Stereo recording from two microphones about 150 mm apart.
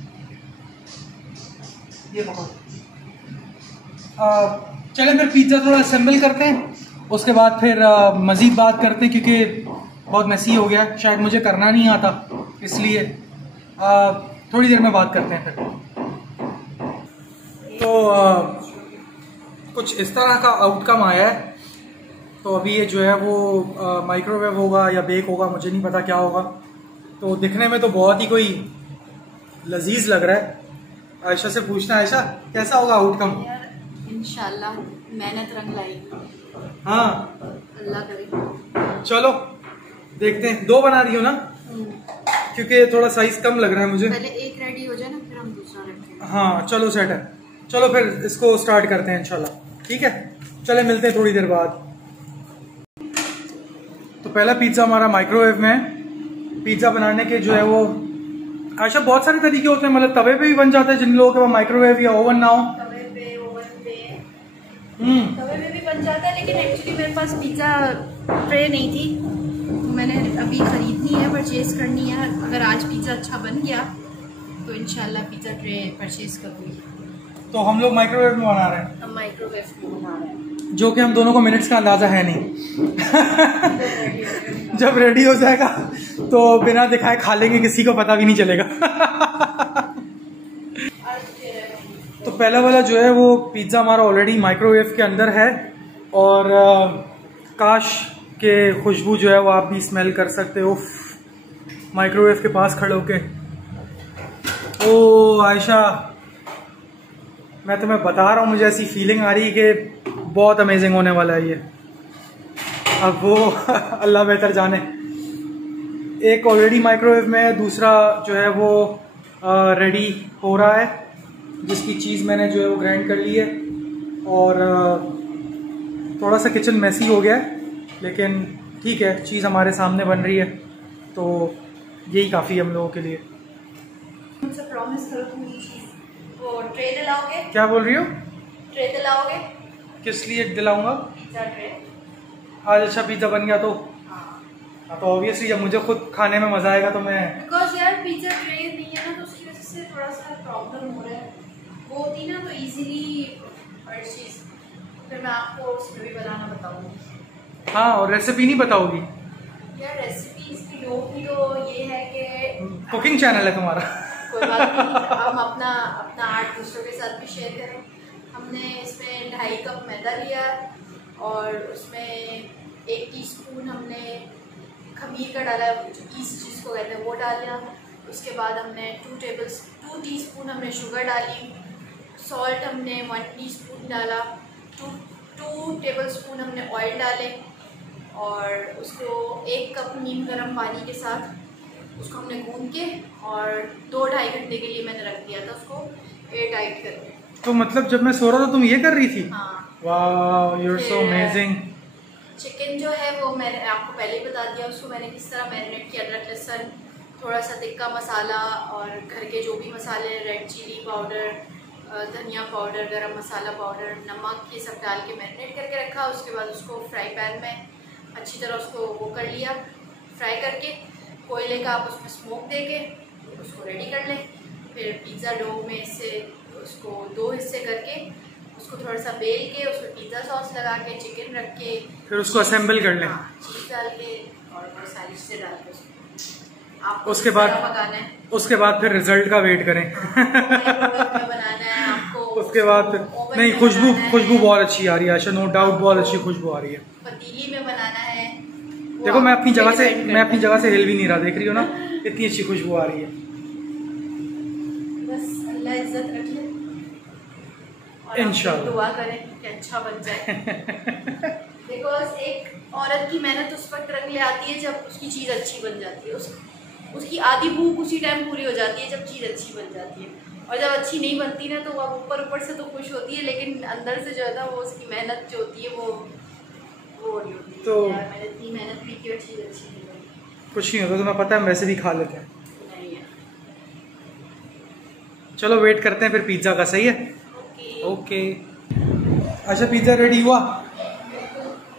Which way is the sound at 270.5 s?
10° left (ahead or behind).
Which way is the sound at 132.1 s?
10° left (ahead or behind).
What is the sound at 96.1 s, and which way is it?
Mantra, 30° left (ahead or behind).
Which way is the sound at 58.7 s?
15° left (ahead or behind).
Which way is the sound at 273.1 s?
10° left (ahead or behind).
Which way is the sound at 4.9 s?
30° left (ahead or behind).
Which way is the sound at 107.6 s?
15° left (ahead or behind).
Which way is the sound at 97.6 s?
15° left (ahead or behind).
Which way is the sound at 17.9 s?
10° left (ahead or behind).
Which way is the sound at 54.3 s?
20° left (ahead or behind).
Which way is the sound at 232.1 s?
15° left (ahead or behind).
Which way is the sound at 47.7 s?
10° left (ahead or behind).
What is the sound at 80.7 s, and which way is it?
A man's voice, 25° left (ahead or behind).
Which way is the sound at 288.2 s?
10° left (ahead or behind).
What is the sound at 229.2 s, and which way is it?
A woman's voice, 25° left (ahead or behind).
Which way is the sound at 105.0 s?
20° left (ahead or behind).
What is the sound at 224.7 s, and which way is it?
A woman's voice, 25° left (ahead or behind).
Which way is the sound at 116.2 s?
20° left (ahead or behind).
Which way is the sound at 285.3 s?
5° left (ahead or behind).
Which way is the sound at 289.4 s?
20° left (ahead or behind).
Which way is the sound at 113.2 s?
20° left (ahead or behind).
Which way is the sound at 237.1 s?
15° left (ahead or behind).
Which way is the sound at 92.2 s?
15° left (ahead or behind).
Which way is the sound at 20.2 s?
40° left (ahead or behind).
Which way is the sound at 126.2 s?
20° left (ahead or behind).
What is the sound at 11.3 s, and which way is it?
A man's voice, 35° left (ahead or behind).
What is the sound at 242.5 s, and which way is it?
A man's voice, 10° left (ahead or behind).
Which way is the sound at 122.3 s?
25° left (ahead or behind).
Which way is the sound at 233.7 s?
25° left (ahead or behind).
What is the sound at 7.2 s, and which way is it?
A man's voice, 30° left (ahead or behind).